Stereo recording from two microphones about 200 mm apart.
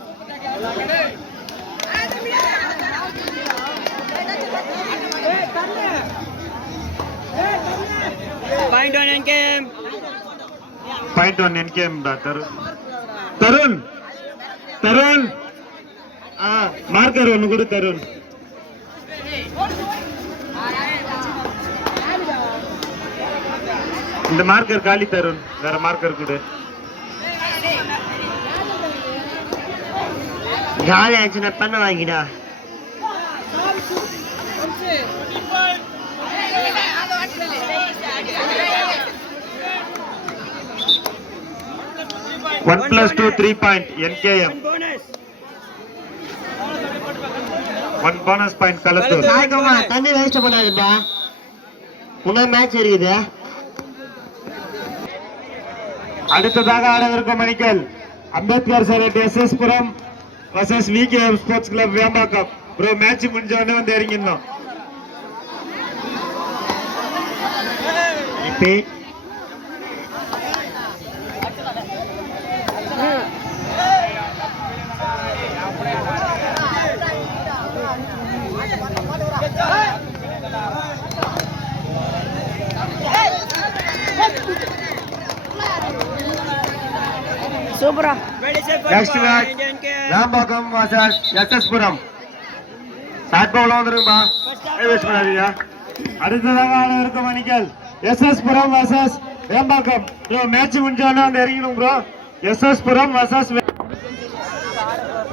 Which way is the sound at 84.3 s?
55° left (ahead or behind).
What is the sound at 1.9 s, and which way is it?
Run, 50° left (ahead or behind).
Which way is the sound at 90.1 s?
15° left (ahead or behind).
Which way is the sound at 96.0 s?
10° left (ahead or behind).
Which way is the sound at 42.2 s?
20° right (ahead or behind).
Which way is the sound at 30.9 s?
5° right (ahead or behind).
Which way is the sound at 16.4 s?
35° right (ahead or behind).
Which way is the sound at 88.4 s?
55° right (ahead or behind).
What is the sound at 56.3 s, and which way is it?
A man's voice, centre (ahead or behind).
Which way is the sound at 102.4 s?
5° right (ahead or behind).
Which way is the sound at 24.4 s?
10° right (ahead or behind).